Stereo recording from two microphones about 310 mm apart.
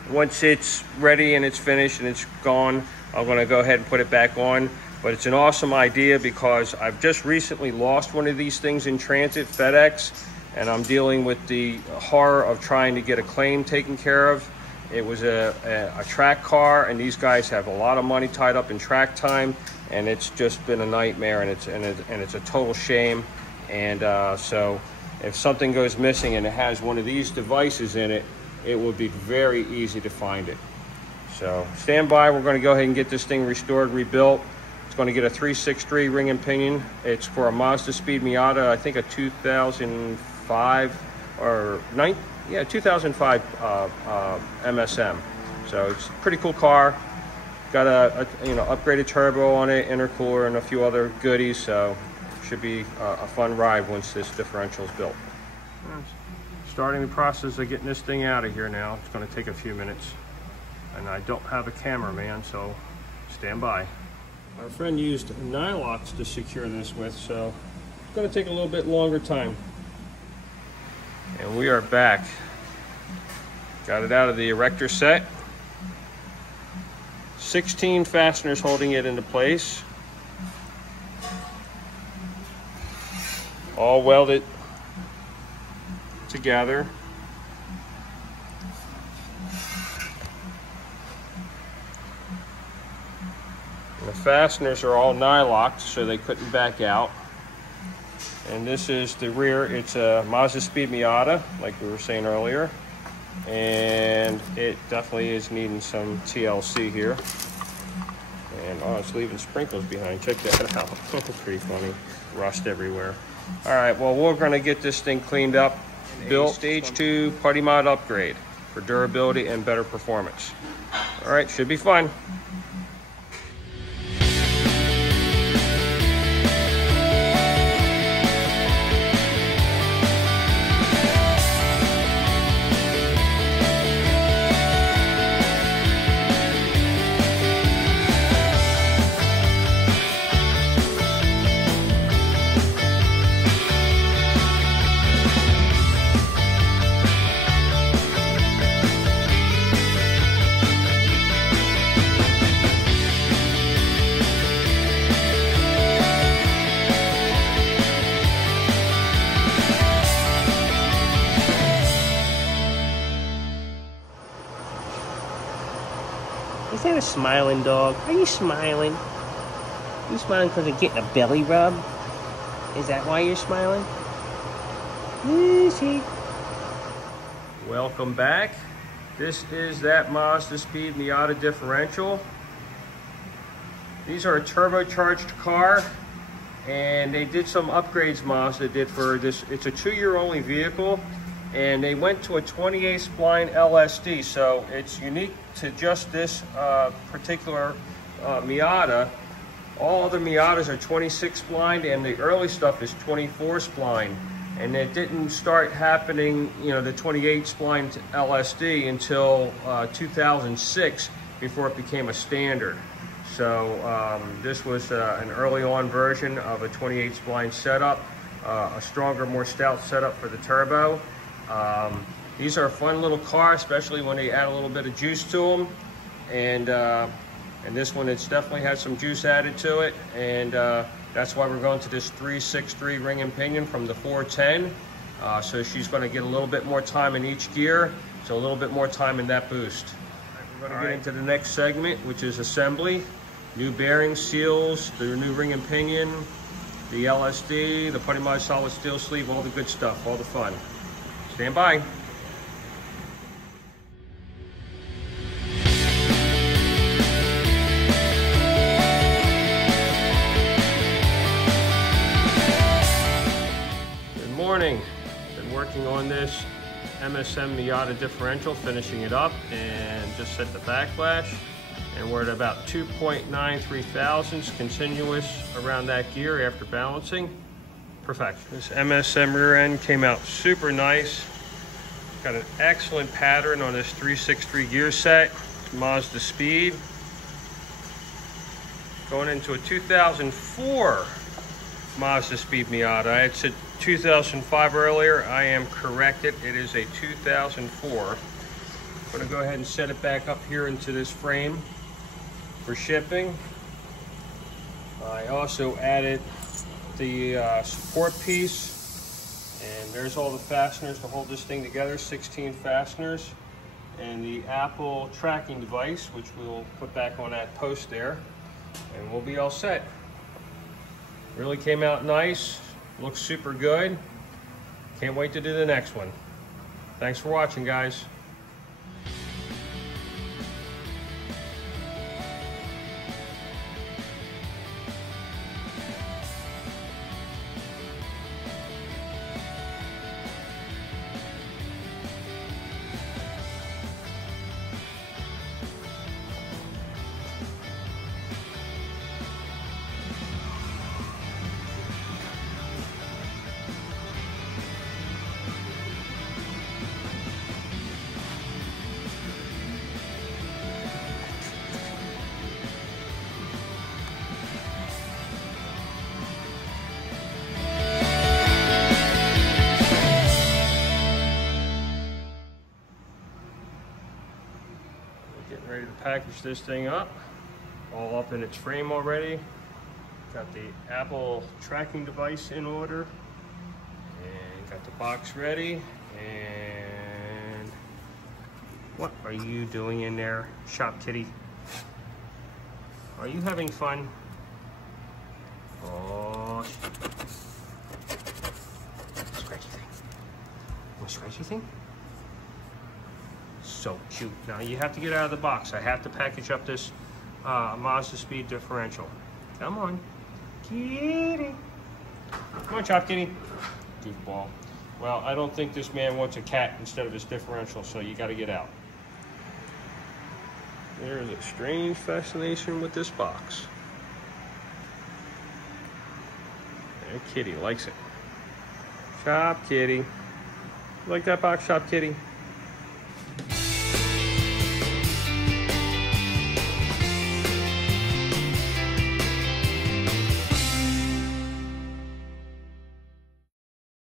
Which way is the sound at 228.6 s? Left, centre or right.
Left.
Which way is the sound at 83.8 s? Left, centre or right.
Centre.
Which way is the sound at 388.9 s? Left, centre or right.
Centre.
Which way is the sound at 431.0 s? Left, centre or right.
Centre.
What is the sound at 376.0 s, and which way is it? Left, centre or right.
Speech, centre.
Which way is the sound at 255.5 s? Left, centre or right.
Centre.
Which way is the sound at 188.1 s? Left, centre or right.
Centre.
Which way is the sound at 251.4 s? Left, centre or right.
Centre.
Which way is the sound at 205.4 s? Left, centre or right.
Centre.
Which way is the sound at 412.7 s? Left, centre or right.
Centre.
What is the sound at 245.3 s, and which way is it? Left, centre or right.
Speech, right.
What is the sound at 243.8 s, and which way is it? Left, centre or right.
Speech, right.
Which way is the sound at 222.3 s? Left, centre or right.
Centre.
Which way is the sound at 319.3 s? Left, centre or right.
Centre.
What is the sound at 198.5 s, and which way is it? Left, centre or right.
Speech, centre.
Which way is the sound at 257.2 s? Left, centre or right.
Centre.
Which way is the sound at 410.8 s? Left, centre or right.
Centre.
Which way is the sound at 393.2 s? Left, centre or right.
Centre.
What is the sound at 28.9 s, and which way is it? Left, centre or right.
Speech, centre.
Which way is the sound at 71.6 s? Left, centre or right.
Centre.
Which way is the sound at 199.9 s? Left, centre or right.
Centre.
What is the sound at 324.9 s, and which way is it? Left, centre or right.
Speech, centre.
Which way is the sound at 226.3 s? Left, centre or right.
Centre.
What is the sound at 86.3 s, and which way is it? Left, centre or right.
Speech, centre.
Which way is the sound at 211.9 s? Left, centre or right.
Left.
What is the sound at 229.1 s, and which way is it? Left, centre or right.
Speech, centre.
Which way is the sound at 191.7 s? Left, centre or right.
Centre.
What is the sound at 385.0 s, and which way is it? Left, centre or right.
Speech, centre.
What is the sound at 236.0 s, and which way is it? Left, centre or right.
Speech, centre.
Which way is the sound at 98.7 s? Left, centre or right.
Centre.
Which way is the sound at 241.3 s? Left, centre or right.
Centre.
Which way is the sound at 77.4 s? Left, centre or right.
Centre.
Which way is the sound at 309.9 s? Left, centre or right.
Centre.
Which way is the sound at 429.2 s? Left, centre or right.
Centre.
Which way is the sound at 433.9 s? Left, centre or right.
Centre.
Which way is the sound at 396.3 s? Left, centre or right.
Centre.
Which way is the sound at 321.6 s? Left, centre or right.
Centre.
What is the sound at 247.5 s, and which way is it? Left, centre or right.
Speech, right.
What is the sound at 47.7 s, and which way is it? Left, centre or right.
Speech, centre.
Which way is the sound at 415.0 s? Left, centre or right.
Centre.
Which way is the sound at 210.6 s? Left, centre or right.
Centre.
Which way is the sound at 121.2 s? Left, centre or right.
Centre.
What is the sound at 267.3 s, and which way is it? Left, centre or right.
Speech, centre.